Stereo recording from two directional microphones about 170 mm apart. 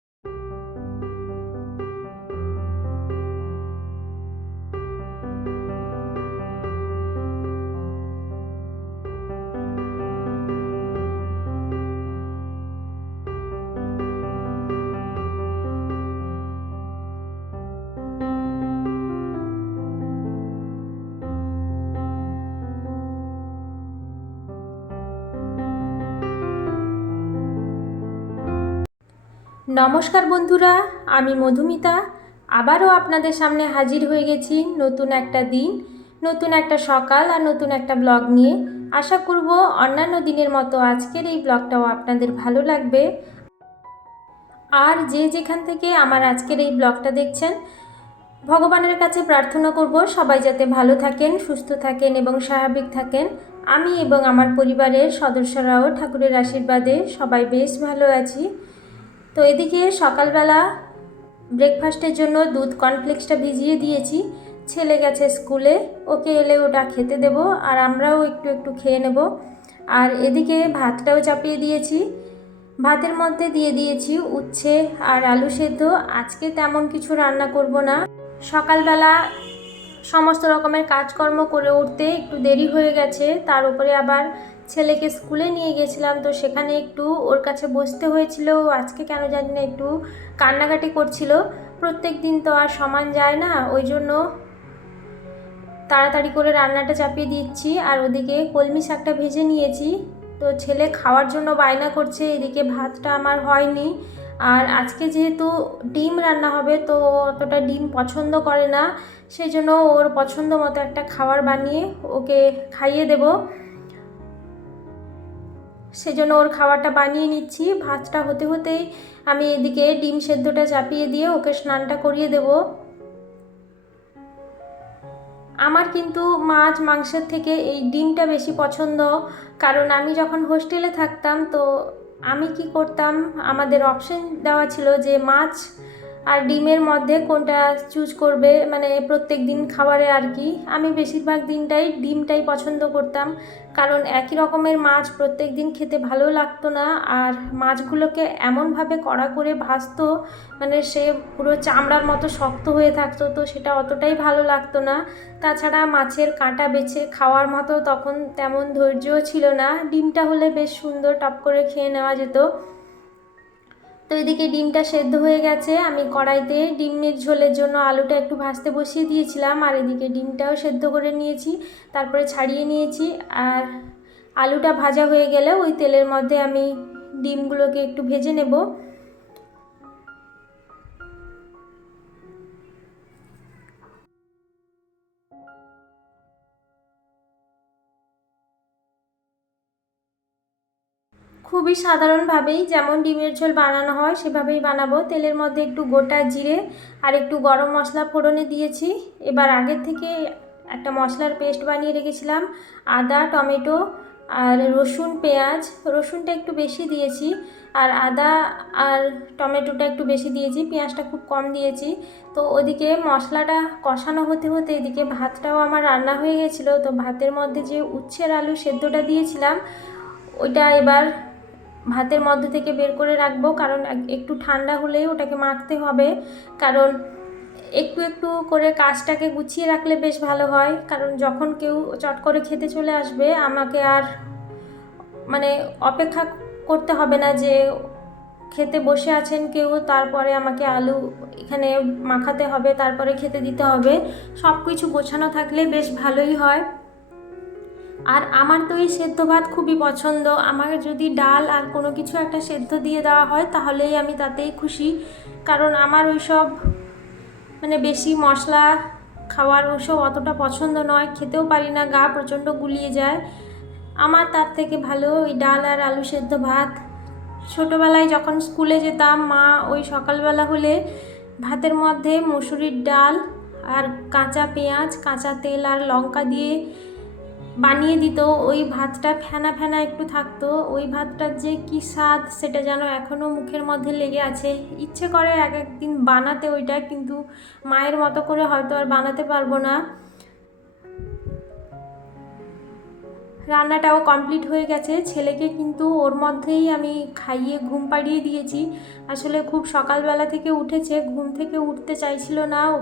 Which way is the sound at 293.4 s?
30° left (ahead or behind).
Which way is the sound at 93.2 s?
20° left (ahead or behind).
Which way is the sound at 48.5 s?
30° left (ahead or behind).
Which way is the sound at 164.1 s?
20° left (ahead or behind).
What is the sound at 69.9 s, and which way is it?
A woman's voice, 25° left (ahead or behind).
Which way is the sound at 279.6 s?
35° left (ahead or behind).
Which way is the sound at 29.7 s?
30° left (ahead or behind).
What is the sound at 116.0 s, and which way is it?
A woman's voice, 20° left (ahead or behind).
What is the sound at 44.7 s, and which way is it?
A woman's voice, 30° left (ahead or behind).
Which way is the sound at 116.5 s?
20° left (ahead or behind).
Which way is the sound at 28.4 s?
Centre (ahead or behind).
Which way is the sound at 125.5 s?
20° left (ahead or behind).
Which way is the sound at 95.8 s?
20° left (ahead or behind).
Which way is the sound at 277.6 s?
30° left (ahead or behind).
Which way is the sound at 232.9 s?
25° left (ahead or behind).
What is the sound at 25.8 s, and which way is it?
Music, centre (ahead or behind).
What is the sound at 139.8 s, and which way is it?
A woman's voice, 20° left (ahead or behind).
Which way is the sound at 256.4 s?
30° left (ahead or behind).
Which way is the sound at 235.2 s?
25° left (ahead or behind).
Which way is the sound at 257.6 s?
35° left (ahead or behind).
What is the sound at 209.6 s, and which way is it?
A woman's voice, 25° left (ahead or behind).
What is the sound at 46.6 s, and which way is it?
A woman's voice, 30° left (ahead or behind).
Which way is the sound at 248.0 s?
35° left (ahead or behind).